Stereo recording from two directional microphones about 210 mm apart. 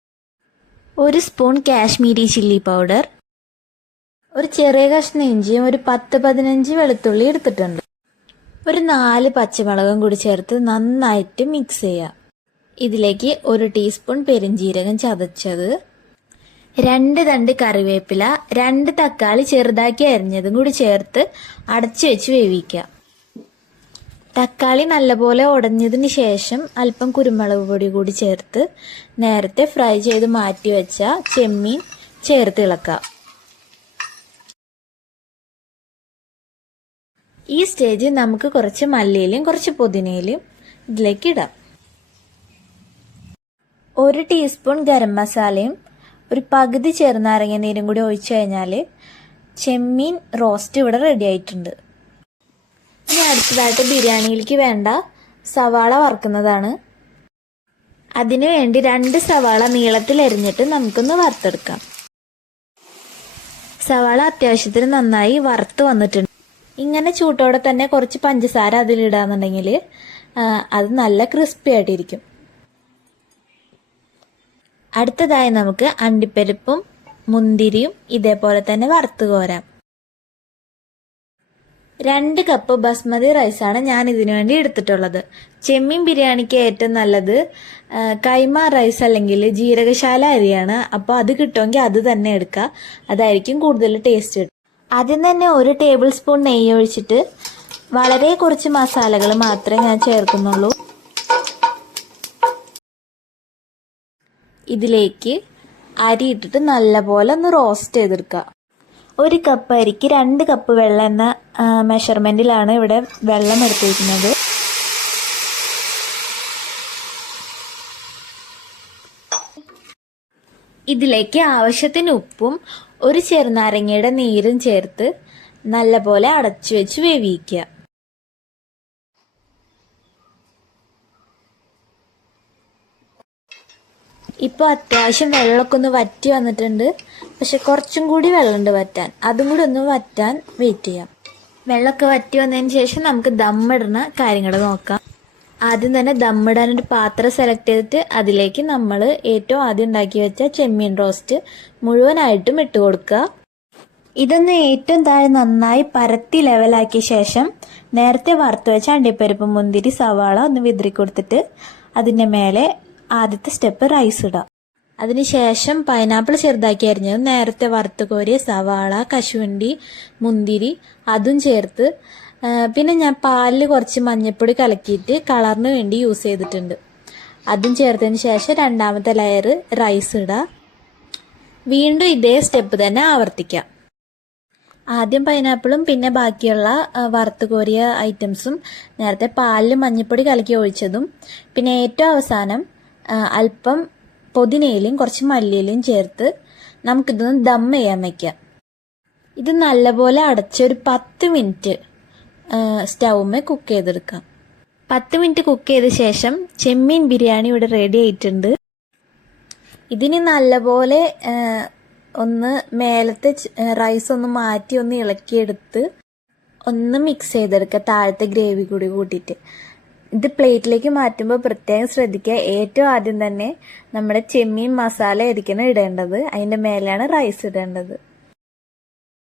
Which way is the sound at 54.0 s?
25° left (ahead or behind).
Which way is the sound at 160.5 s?
35° left (ahead or behind).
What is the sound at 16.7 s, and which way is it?
A woman's voice, 40° left (ahead or behind).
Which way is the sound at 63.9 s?
40° left (ahead or behind).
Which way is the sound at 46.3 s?
Centre (ahead or behind).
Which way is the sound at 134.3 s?
30° left (ahead or behind).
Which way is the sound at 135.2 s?
30° left (ahead or behind).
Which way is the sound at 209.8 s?
20° left (ahead or behind).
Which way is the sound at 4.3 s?
20° left (ahead or behind).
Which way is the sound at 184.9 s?
30° left (ahead or behind).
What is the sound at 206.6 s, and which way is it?
A woman's voice, 30° left (ahead or behind).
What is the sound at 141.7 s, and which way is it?
A woman's voice, 40° left (ahead or behind).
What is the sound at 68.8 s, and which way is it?
Speech, 25° left (ahead or behind).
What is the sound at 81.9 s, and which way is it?
A woman's voice, 30° left (ahead or behind).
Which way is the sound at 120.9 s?
40° left (ahead or behind).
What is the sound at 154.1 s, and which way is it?
A woman's voice, 40° left (ahead or behind).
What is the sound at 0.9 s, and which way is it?
A woman's voice, 35° left (ahead or behind).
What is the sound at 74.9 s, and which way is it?
A woman's voice, 30° left (ahead or behind).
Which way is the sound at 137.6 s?
15° left (ahead or behind).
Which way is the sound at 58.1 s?
30° left (ahead or behind).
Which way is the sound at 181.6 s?
30° left (ahead or behind).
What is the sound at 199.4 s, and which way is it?
A woman's voice, 30° left (ahead or behind).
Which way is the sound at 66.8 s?
25° left (ahead or behind).